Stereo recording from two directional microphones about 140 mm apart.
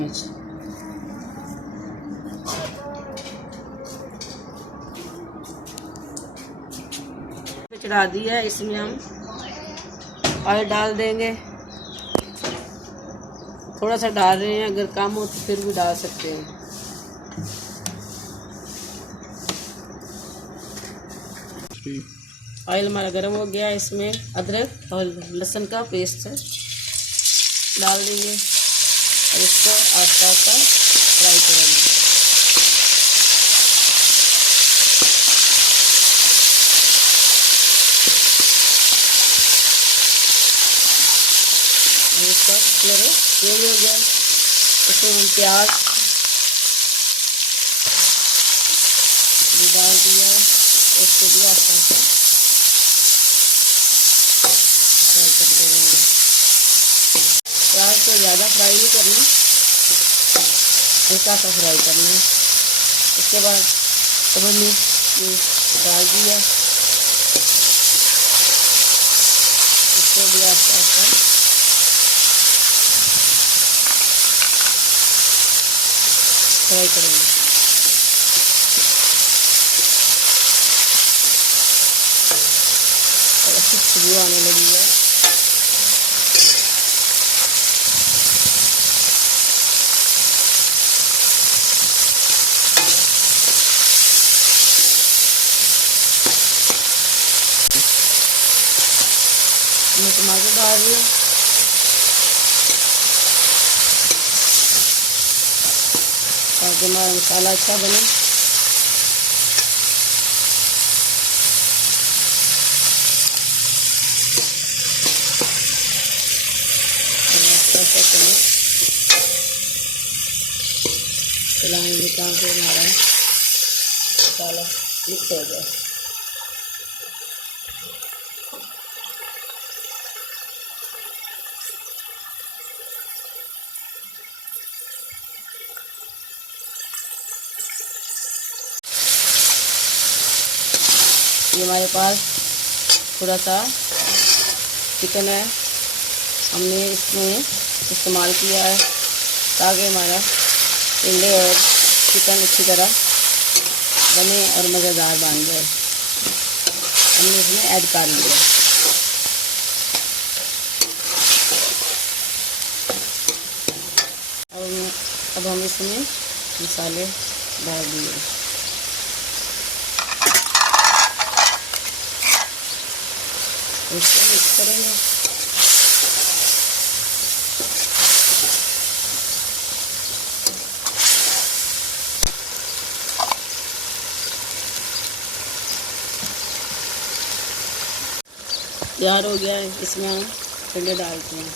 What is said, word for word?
चढ़ा दिया है, इसमें हम ऑयल डाल देंगे। थोड़ा सा डाल रहे हैं, अगर कम हो तो फिर भी डाल सकते हैं। ऑयल हमारा गर्म हो गया, इसमें अदरक और लहसुन का पेस्ट डाल देंगे और इसको आस्ता आस्ता फ्राई करेंगे। इसका कलर चेंज हो गया, इसमें हम प्याज भी डाल दिया, उसको भी आस्ता आस्ता फ्राई करते रहेंगे। प्याज को ज़्यादा फ्राई नहीं करना, हल्का सा फ्राई करना है। उसके बाद सब हमने डाल दिया, इसको भी आस्ता आस्ता फ्राई करेंगे। और अच्छी खुशबू आने लगी है। मैं टमाटर डाल रही हूँ, ताकि हमारा मसाला अच्छा बने। अच्छा चलो चलाएंगे ताकि हमारा मसाला मिक्स हो जाए। ये हमारे पास थोड़ा सा चिकन है, हमने इसमें इस्तेमाल किया है ताकि हमारा टिंडे और चिकन अच्छी तरह बने और मज़ेदार बन जाए। हमने इसमें ऐड कर लिया। अब अब हम इसमें मसाले डाल दिए। इसको मिक्स करेंगे। तैयार हो गया है, इसमें हम टिंडे डालते हैं।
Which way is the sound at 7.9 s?
15° left (ahead or behind).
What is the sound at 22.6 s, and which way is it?
Speech, 50° left (ahead or behind).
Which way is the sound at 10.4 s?
Centre (ahead or behind).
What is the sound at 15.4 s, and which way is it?
Speech, 20° left (ahead or behind).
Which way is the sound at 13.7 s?
Centre (ahead or behind).